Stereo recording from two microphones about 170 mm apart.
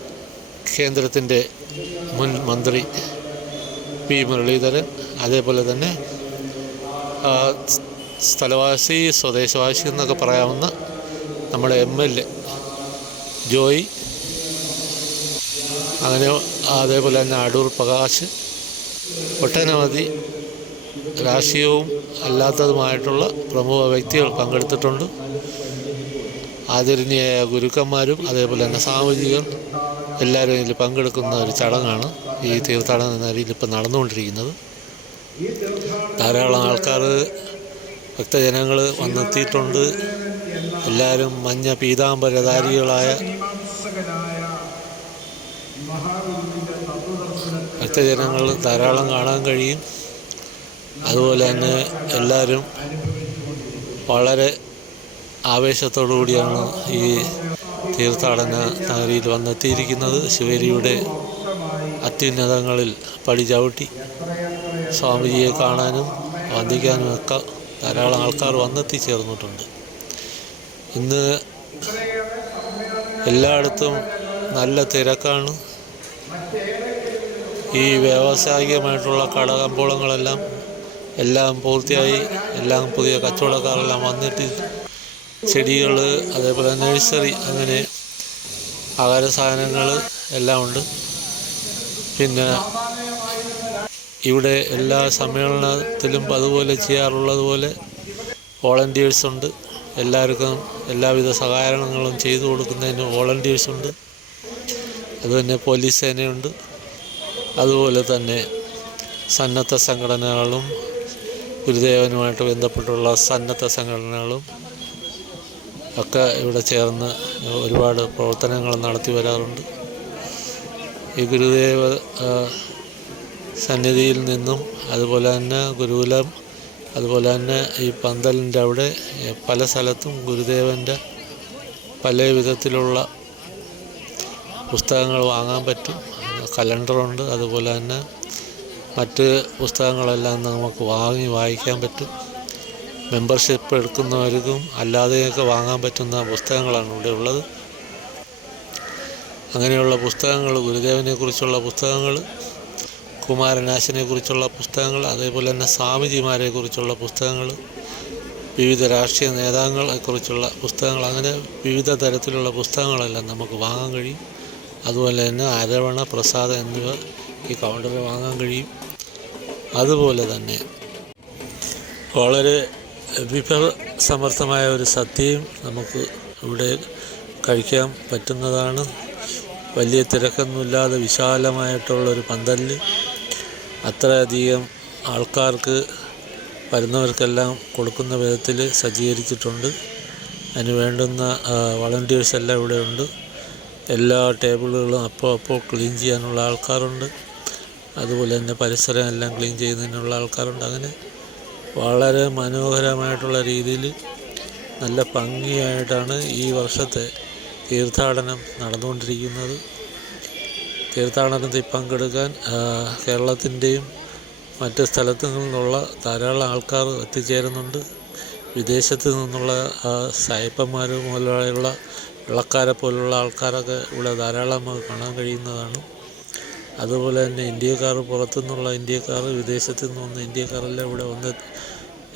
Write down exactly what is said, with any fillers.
കേന്ദ്രത്തിൻ്റെ മുൻ മന്ത്രി പി മുരളീധരൻ, അതേപോലെ തന്നെ സ്ഥലവാസി സ്വദേശവാസി എന്നൊക്കെ പറയാവുന്ന നമ്മുടെ എം എൽ എ ജോയി, അങ്ങനെ അതേപോലെ തന്നെ അടൂർ പ്രകാശ്, ഒട്ടനവധി രാഷ്ട്രീയവും അല്ലാത്തതുമായിട്ടുള്ള പ്രമുഖ വ്യക്തികൾ പങ്കെടുത്തിട്ടുണ്ട്. ആദരണീയ ഗുരുക്കന്മാരും അതേപോലെ തന്നെ സാമൂഹികർ എല്ലാവരും ഇതിൽ പങ്കെടുക്കുന്ന ഒരു ചടങ്ങാണ് ഈ തീർത്ഥാടന നദിയിൽ ഇപ്പം നടന്നുകൊണ്ടിരിക്കുന്നത്. ധാരാളം ആൾക്കാർ ഭക്തജനങ്ങൾ വന്നെത്തിയിട്ടുണ്ട്. എല്ലാവരും മഞ്ഞ പീതാംബരധാരികളായ ഭക്തജനങ്ങൾ ധാരാളം കാണാൻ കഴിയും. അതുപോലെ തന്നെ എല്ലാവരും വളരെ ആവേശത്തോടു കൂടിയാണ് ഈ തീർത്ഥാടന നഗരിയിൽ വന്നെത്തിയിരിക്കുന്നത്. ശിവഗിരിയുടെ അത്യുന്നതങ്ങളിൽ പടി ചവിട്ടി സ്വാമിജിയെ കാണാനും വന്ദിക്കാനും ഒക്കെ ധാരാളം ആൾക്കാർ വന്നെത്തിച്ചേർന്നിട്ടുണ്ട്. ഇന്ന് എല്ലായിടത്തും നല്ല തിരക്കാണ്. ഈ വ്യാവസായികമായിട്ടുള്ള കടകമ്പോളങ്ങളെല്ലാം എല്ലാം പൂർത്തിയായി. എല്ലാം പുതിയ കച്ചവടക്കാരെല്ലാം വന്നിട്ട് ചെടികൾ, അതേപോലെ നഴ്സറി, അങ്ങനെ ആഹാര സാധനങ്ങൾ എല്ലാം ഉണ്ട്. പിന്നെ ഇവിടെ എല്ലാ സമ്മേളനത്തിലും അതുപോലെ ചെയ്യാറുള്ളതുപോലെ വോളണ്ടിയേഴ്സുണ്ട്. എല്ലാവർക്കും എല്ലാവിധ സഹായങ്ങളും ചെയ്തു കൊടുക്കുന്നതിന് വോളണ്ടിയേഴ്സുണ്ട്. അതുതന്നെ പോലീസ് സേനയുണ്ട്. അതുപോലെ തന്നെ സന്നദ്ധ സംഘടനകളും ഗുരുദേവനുമായിട്ട് ബന്ധപ്പെട്ടുള്ള സന്നദ്ധ സംഘടനകളും ഒക്കെ ഇവിടെ ചേർന്ന് ഒരുപാട് പ്രവർത്തനങ്ങൾ നടത്തി വരാറുണ്ട്. ഈ ഗുരുദേവ സന്നിധിയിൽ നിന്നും അതുപോലെ തന്നെ ഗുരുകുലം, അതുപോലെ തന്നെ ഈ പന്തലിൻ്റെ അവിടെ പല സ്ഥലത്തും ഗുരുദേവൻ്റെ പല വിധത്തിലുള്ള പുസ്തകങ്ങൾ വാങ്ങാൻ പറ്റും. കലണ്ടറുണ്ട്, അതുപോലെ തന്നെ മറ്റ് പുസ്തകങ്ങളെല്ലാം നമുക്ക് വാങ്ങി വായിക്കാൻ പറ്റും. മെമ്പർഷിപ്പ് എടുക്കുന്നവർക്കും അല്ലാതെയൊക്കെ വാങ്ങാൻ പറ്റുന്ന പുസ്തകങ്ങളാണ് ഇവിടെ ഉള്ളത്. അങ്ങനെയുള്ള പുസ്തകങ്ങൾ, ഗുരുദേവനെക്കുറിച്ചുള്ള പുസ്തകങ്ങൾ, കുമാരനാശനെക്കുറിച്ചുള്ള പുസ്തകങ്ങൾ, അതേപോലെ തന്നെ സ്വാമിജിമാരെക്കുറിച്ചുള്ള പുസ്തകങ്ങൾ, വിവിധ രാഷ്ട്രീയ നേതാക്കളെക്കുറിച്ചുള്ള പുസ്തകങ്ങൾ, അങ്ങനെ വിവിധ തരത്തിലുള്ള പുസ്തകങ്ങളെല്ലാം നമുക്ക് വാങ്ങാൻ കഴിയും. അതുപോലെ തന്നെ അരവണ, പ്രസാദം എന്നിവ ഈ കൗണ്ടറിൽ വാങ്ങാൻ കഴിയും. അതുപോലെ തന്നെ വളരെ വിഭവസമർത്ഥമായ ഒരു സദ്യയും നമുക്ക് ഇവിടെ കഴിക്കാൻ പറ്റുന്നതാണ്. വലിയ തിരക്കൊന്നുമില്ലാതെ വിശാലമായിട്ടുള്ളൊരു പന്തലിൽ അത്രയധികം ആൾക്കാർക്ക് വരുന്നവർക്കെല്ലാം കൊടുക്കുന്ന വിധത്തിൽ സജ്ജീകരിച്ചിട്ടുണ്ട്. അതിന് വേണ്ടുന്ന വളണ്ടിയേഴ്സ് എല്ലാം ഇവിടെ ഉണ്ട്. എല്ലാ ടേബിളുകളും അപ്പോൾ അപ്പോൾ ക്ലീൻ ചെയ്യാനുള്ള ആൾക്കാരുണ്ട്. അതുപോലെ തന്നെ പരിസരം എല്ലാം ക്ലീൻ ചെയ്യുന്നതിനുള്ള ആൾക്കാരുണ്ട്. അങ്ങനെ വളരെ മനോഹരമായിട്ടുള്ള രീതിയിൽ നല്ല ഭംഗിയായിട്ടാണ് ഈ വർഷത്തെ തീർത്ഥാടനം നടന്നുകൊണ്ടിരിക്കുന്നത്. തീർത്ഥാടനത്തിൽ പങ്കെടുക്കാൻ കേരളത്തിൻ്റെയും മറ്റ് സ്ഥലത്തു നിന്നുള്ള ധാരാളം ആൾക്കാർ എത്തിച്ചേരുന്നുണ്ട്. വിദേശത്ത് നിന്നുള്ള സായിപ്പന്മാർ മുതലുള്ള വെള്ളക്കാരെ പോലുള്ള ആൾക്കാരൊക്കെ ഇവിടെ ധാരാളം കാണാൻ കഴിയുന്നതാണ്. അതുപോലെ തന്നെ ഇന്ത്യക്കാർ, പുറത്തു നിന്നുള്ള ഇന്ത്യക്കാർ, വിദേശത്ത് നിന്ന് വന്ന ഇന്ത്യക്കാരെല്ലാം ഇവിടെ വന്ന്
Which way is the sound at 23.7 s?
65° right (ahead or behind).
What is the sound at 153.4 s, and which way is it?
Speech, 55° right (ahead or behind).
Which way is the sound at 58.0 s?
50° right (ahead or behind).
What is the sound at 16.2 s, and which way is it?
Speech, 55° right (ahead or behind).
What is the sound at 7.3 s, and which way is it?
Speech, 65° right (ahead or behind).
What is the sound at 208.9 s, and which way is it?
Speech, 30° right (ahead or behind).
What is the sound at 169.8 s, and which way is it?
Speech, 45° right (ahead or behind).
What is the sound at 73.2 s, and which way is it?
A man's voice, 55° right (ahead or behind).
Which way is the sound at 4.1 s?
65° right (ahead or behind).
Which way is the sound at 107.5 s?
55° right (ahead or behind).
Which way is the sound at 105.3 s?
60° right (ahead or behind).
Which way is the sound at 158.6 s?
60° right (ahead or behind).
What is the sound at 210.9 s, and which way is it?
Speech, 30° right (ahead or behind).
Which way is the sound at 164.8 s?
60° right (ahead or behind).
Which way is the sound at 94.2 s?
55° right (ahead or behind).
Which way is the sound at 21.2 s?
65° right (ahead or behind).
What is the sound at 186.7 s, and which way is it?
Speech, 30° right (ahead or behind).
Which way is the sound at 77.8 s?
55° right (ahead or behind).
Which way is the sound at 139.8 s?
55° right (ahead or behind).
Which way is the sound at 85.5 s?
55° right (ahead or behind).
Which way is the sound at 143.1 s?
60° right (ahead or behind).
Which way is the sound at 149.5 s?
60° right (ahead or behind).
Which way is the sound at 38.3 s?
55° right (ahead or behind).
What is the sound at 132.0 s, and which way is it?
A man's voice, 60° right (ahead or behind).